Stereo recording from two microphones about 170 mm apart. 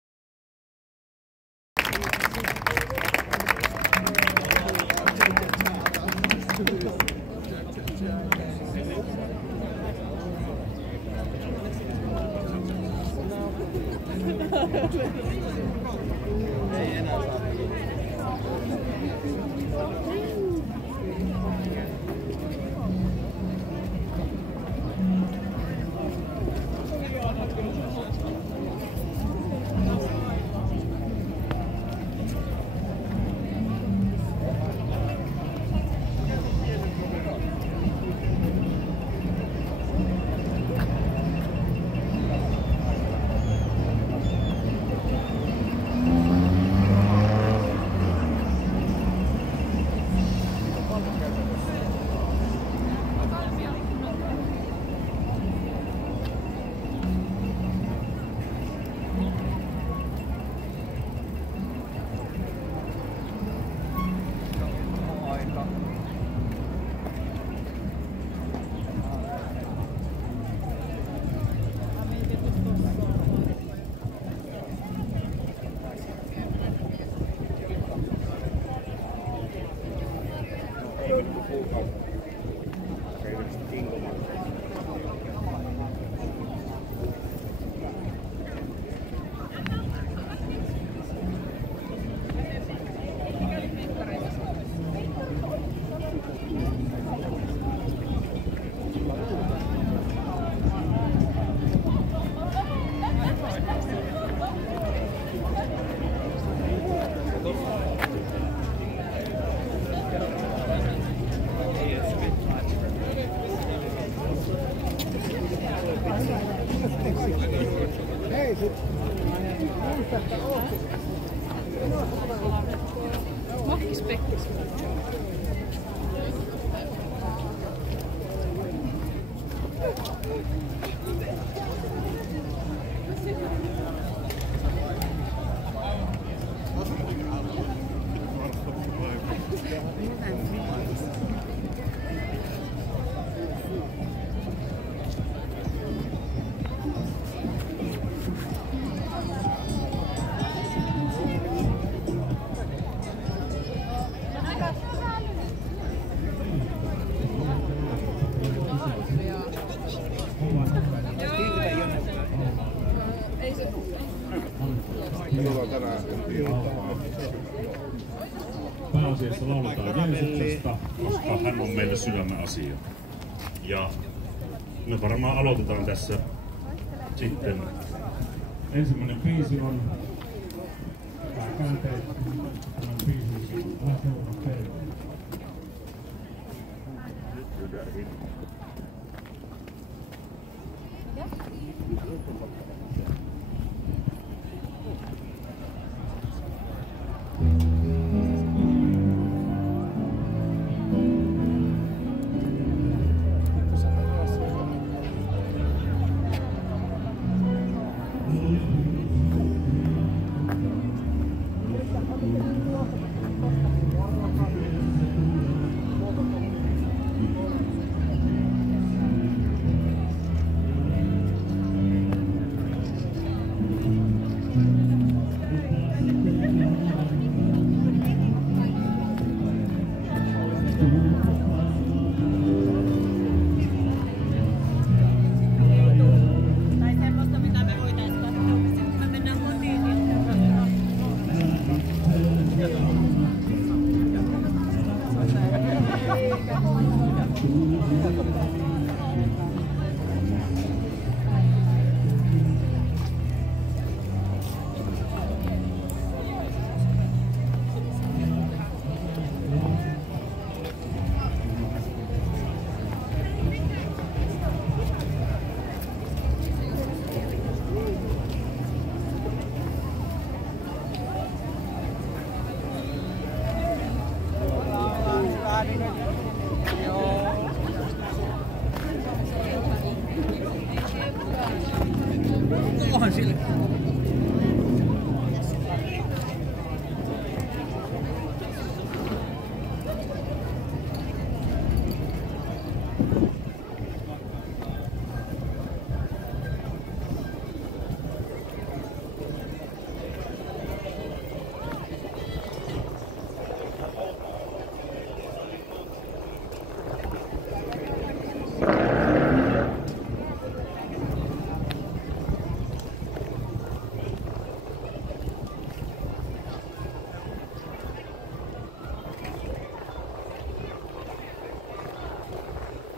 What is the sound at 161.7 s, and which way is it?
Vehicle, 55° right (ahead or behind).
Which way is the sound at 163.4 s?
50° left (ahead or behind).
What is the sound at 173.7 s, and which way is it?
Speech, 65° right (ahead or behind).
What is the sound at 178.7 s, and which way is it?
Speech, 55° right (ahead or behind).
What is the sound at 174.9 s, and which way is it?
Speech, 55° right (ahead or behind).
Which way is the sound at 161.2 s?
70° right (ahead or behind).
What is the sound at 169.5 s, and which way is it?
Speech, 45° right (ahead or behind).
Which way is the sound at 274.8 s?
20° left (ahead or behind).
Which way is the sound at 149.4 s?
50° right (ahead or behind).